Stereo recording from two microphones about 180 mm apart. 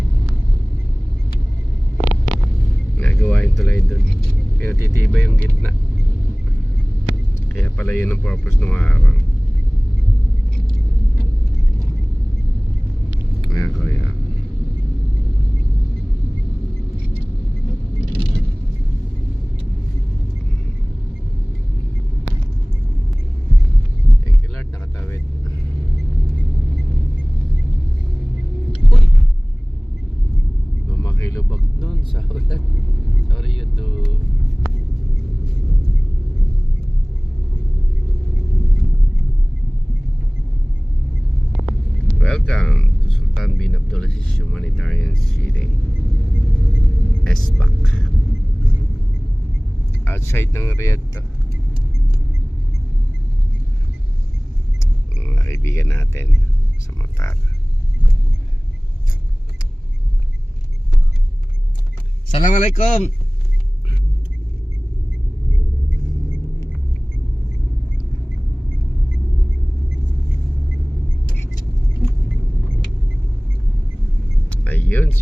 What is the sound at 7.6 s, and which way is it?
Speech, 10° left (ahead or behind).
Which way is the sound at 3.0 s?
5° left (ahead or behind).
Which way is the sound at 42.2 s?
5° left (ahead or behind).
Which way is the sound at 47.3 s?
5° left (ahead or behind).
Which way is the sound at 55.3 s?
15° left (ahead or behind).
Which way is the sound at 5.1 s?
5° left (ahead or behind).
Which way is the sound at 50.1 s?
15° left (ahead or behind).